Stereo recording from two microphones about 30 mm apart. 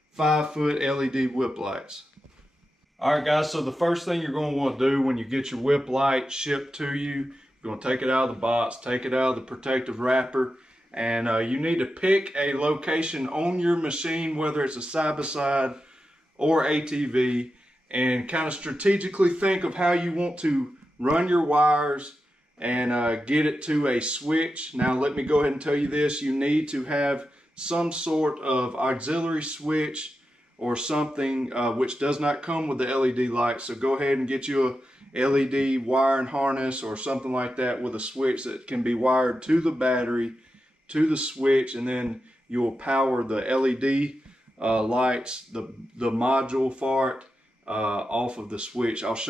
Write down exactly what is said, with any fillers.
five foot L E D whip lights. All right guys, so the first thing you're going to want to do when you get your whip light shipped to you, you're going to take it out of the box, take it out of the protective wrapper, and uh, you need to pick a location on your machine, whether it's a side-by-side or A T V, and kind of strategically think of how you want to run your wires and uh, get it to a switch. Now let me go ahead and tell you this, you need to have some sort of auxiliary switch or something uh, which does not come with the L E D light. So go ahead and get you a L E D wire and harness or something like that with a switch that can be wired to the battery, to the switch, and then you will power the L E D uh, lights, the, the module for it, uh, off of the switch. I'll show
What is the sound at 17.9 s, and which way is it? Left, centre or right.
Speech, right.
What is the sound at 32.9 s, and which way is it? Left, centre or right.
Speech, right.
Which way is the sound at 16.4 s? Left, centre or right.
Right.